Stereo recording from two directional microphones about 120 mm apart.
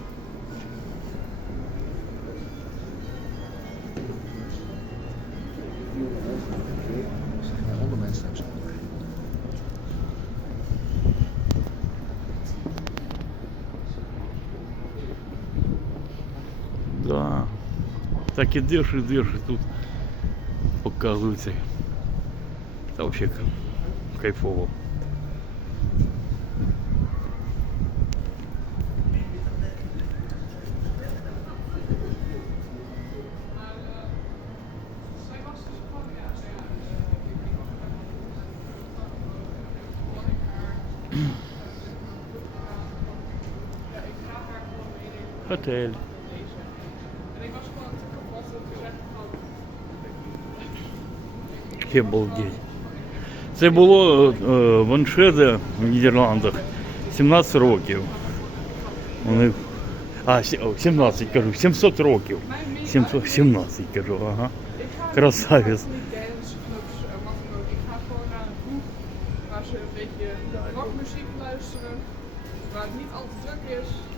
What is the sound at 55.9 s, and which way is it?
Speech, 15° left (ahead or behind).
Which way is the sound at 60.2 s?
10° left (ahead or behind).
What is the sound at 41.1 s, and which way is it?
Speech, 30° left (ahead or behind).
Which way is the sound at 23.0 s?
Centre (ahead or behind).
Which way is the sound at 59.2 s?
20° left (ahead or behind).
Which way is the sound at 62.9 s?
25° left (ahead or behind).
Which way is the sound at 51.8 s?
25° left (ahead or behind).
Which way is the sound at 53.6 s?
5° left (ahead or behind).